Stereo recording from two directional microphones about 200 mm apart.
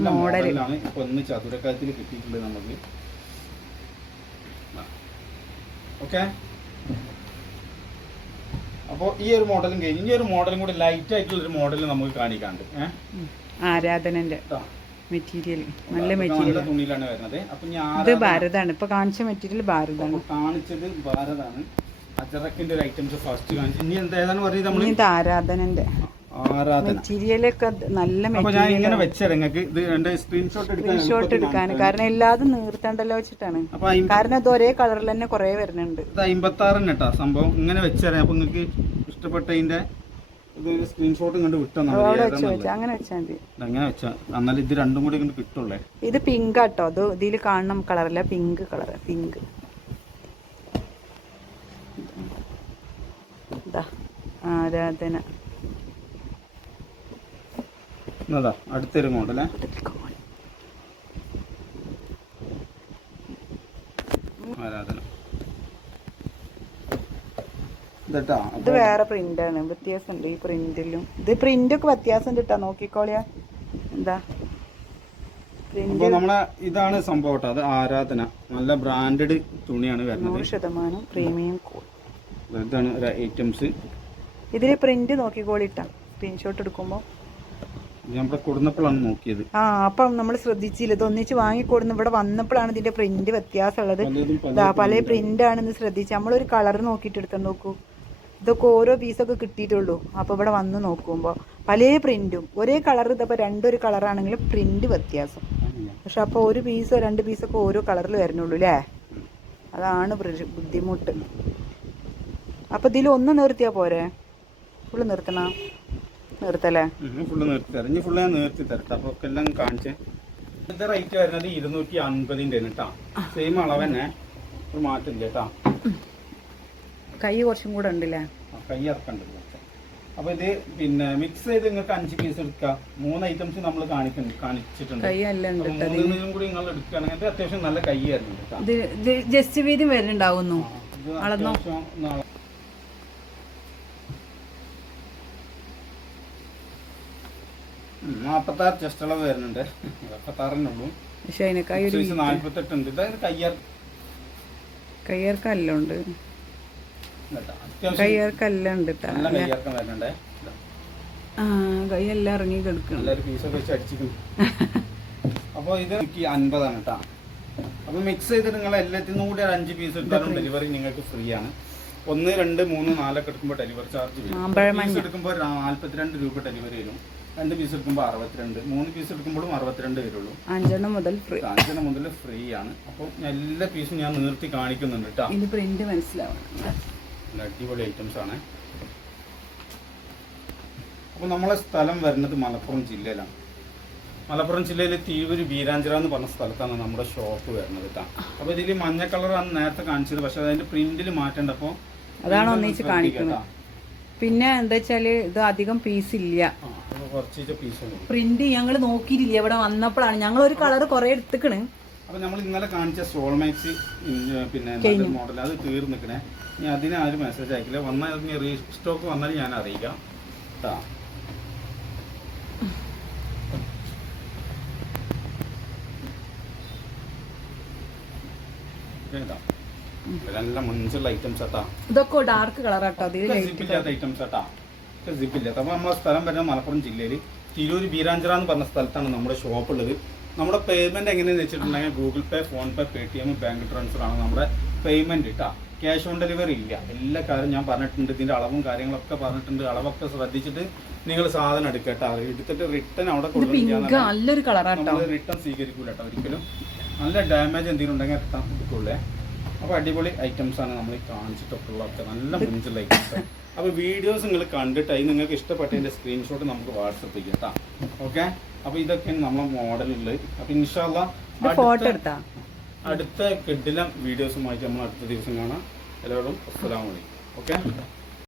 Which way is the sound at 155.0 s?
Centre (ahead or behind).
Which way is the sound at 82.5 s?
10° left (ahead or behind).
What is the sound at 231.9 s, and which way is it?
A woman's voice, 20° left (ahead or behind).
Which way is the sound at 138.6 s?
10° left (ahead or behind).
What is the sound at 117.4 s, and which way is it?
Speech, 5° right (ahead or behind).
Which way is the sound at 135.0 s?
20° left (ahead or behind).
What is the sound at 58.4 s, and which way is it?
Speech, 20° left (ahead or behind).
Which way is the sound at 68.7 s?
10° left (ahead or behind).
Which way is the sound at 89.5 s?
10° left (ahead or behind).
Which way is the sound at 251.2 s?
10° left (ahead or behind).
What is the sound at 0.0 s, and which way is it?
A woman's voice, 5° left (ahead or behind).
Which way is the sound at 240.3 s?
10° left (ahead or behind).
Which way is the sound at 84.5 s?
10° left (ahead or behind).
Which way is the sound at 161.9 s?
Centre (ahead or behind).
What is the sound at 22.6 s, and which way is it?
Speech, 5° right (ahead or behind).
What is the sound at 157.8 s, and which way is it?
Speech, centre (ahead or behind).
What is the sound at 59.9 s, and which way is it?
Speech, centre (ahead or behind).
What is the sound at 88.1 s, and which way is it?
Speech, centre (ahead or behind).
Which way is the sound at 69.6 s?
20° left (ahead or behind).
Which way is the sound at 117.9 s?
15° right (ahead or behind).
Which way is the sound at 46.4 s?
10° left (ahead or behind).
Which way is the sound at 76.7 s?
15° left (ahead or behind).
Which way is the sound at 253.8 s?
15° left (ahead or behind).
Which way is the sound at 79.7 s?
5° left (ahead or behind).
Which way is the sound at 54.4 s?
10° left (ahead or behind).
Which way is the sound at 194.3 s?
5° left (ahead or behind).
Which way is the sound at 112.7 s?
10° left (ahead or behind).